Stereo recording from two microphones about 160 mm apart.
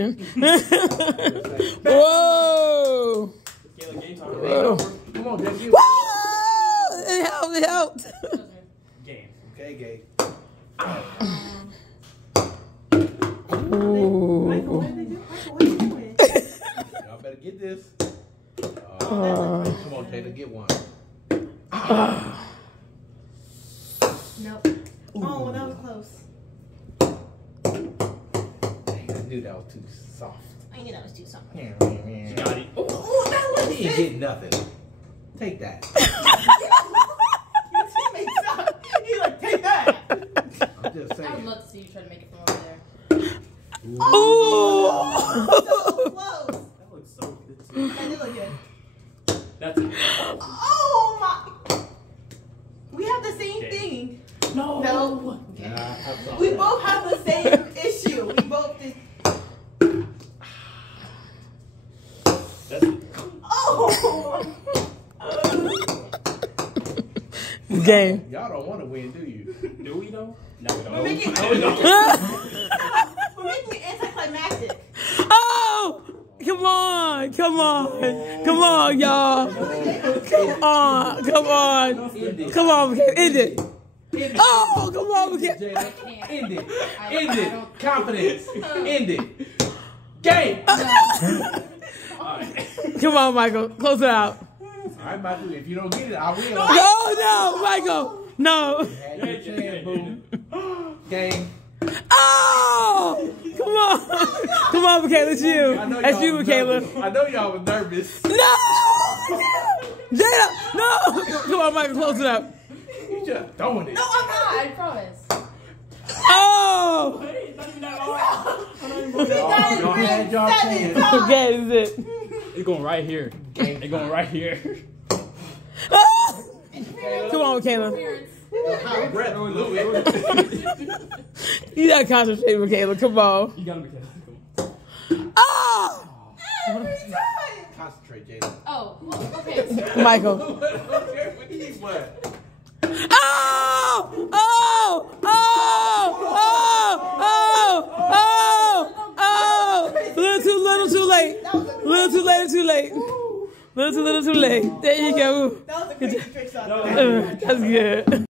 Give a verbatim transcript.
Whoa! Whoa! Come on, Jesse. Whoa! It helped. It helped. Game. Okay, game. Ooh. Y'all better get this. Uh, uh, come on, Taylor, get one. Uh, nope. Ooh. Oh, that was close. Dang, I knew that was too soft. I knew that was too soft. Yeah, yeah, yeah. She got it. Oh, that was it. You didn't get nothing. Take that. Your teammates suck. He's like, take that. I'm just saying. I would love to see you try to make it from over there. Ooh. Oh, so close. That looks so good too. That did look good. That's it. Oh my! We have the same okay. thing. No. No. Okay. Nah, we that. both have the same issue. We both did. That's it. Oh. Game. Y'all don't want to win, do you? Do we though? No, we don't. We're making, no, we don't. We're making it anticlimactic. Oh! Come on, come on, come on, y'all. Come on, come on. Come on, end it. Oh, come on, we can't. End it. End it. Confidence. End it. Game. Come on, Michael. Close it out. All right, Michael. If you don't get it, I will. No, no, Michael. No. Game. Oh! Come on. Come on, Michaela. It's you. That's you, Michaela. I know y'all was nervous. No! Jada! No! Come on, Michael. Close it up. You just throwing it. No, I'm not. I promise. Oh! Wait, not even that hard. Y'all had y'all chance. Okay, this is it. It's going right here. It's going right here. Oh! Come on, Michaela. Hot breath blew it. You gotta concentrate, Michaela. Come on. You gotta, Michaela. Come on. Oh! Every time. Concentrate, Jada. Oh, well, okay. Michael. What? Oh! Oh! Oh! Oh! Oh! Oh! Oh! A little too little, too late. A little too late, too late. Little too little, too late. There you go. That was a crazy trick shot. That's good.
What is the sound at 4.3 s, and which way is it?
Speech, 15° left (ahead or behind).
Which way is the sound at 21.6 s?
10° left (ahead or behind).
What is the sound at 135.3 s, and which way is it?
Wail, 25° left (ahead or behind).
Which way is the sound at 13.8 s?
20° left (ahead or behind).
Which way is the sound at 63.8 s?
20° left (ahead or behind).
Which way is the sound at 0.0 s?
20° left (ahead or behind).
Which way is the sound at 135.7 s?
20° left (ahead or behind).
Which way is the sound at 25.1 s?
10° left (ahead or behind).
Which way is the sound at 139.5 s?
25° left (ahead or behind).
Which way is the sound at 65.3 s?
25° left (ahead or behind).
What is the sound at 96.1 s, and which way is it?
Speech, 20° left (ahead or behind).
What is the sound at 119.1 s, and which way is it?
A man's voice, 15° left (ahead or behind).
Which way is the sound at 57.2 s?
15° left (ahead or behind).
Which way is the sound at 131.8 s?
35° left (ahead or behind).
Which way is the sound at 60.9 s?
25° left (ahead or behind).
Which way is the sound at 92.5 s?
15° left (ahead or behind).